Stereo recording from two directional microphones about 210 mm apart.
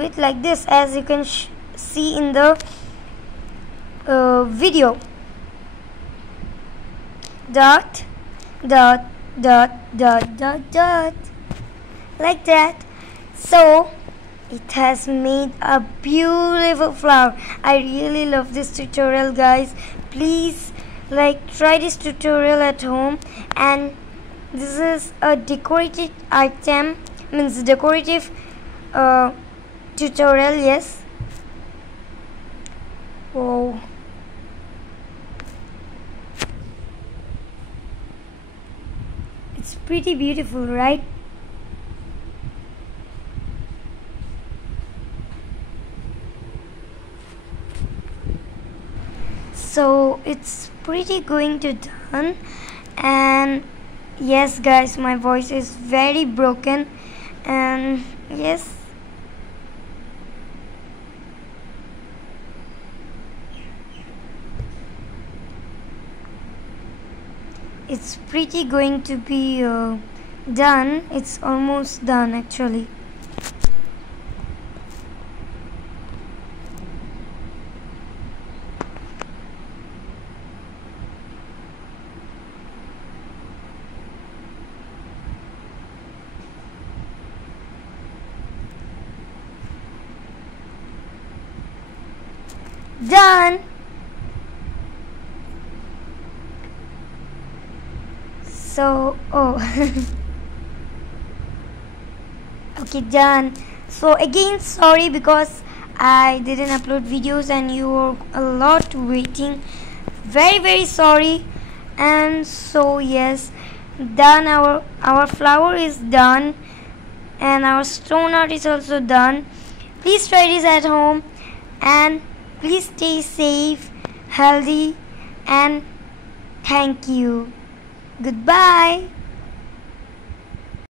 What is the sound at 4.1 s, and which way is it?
Female singing, 15° left (ahead or behind).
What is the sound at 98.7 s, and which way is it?
A woman's voice, 20° left (ahead or behind).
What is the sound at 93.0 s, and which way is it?
A woman's voice, 15° left (ahead or behind).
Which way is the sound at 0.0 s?
10° left (ahead or behind).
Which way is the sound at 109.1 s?
25° left (ahead or behind).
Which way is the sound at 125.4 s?
15° left (ahead or behind).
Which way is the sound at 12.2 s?
10° left (ahead or behind).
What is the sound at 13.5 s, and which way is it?
A woman's voice, 20° left (ahead or behind).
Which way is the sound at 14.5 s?
10° left (ahead or behind).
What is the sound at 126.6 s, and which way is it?
A woman's voice, 15° left (ahead or behind).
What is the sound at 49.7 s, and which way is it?
A woman's voice, 15° left (ahead or behind).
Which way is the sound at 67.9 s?
15° left (ahead or behind).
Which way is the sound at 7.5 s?
10° left (ahead or behind).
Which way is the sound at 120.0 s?
20° left (ahead or behind).